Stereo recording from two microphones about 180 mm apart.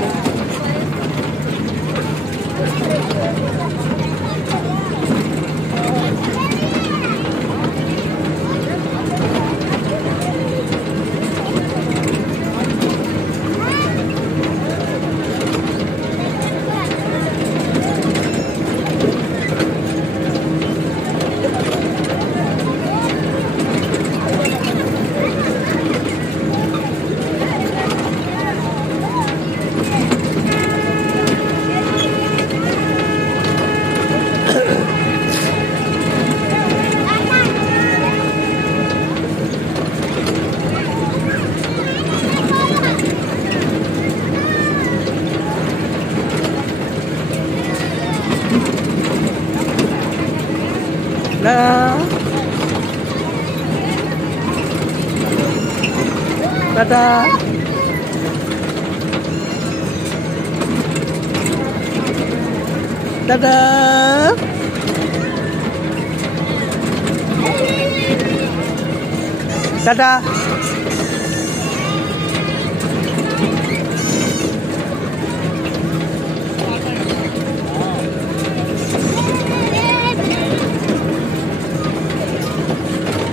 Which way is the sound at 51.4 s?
5° left (ahead or behind).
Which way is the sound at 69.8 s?
15° left (ahead or behind).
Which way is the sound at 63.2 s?
25° left (ahead or behind).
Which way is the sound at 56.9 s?
20° left (ahead or behind).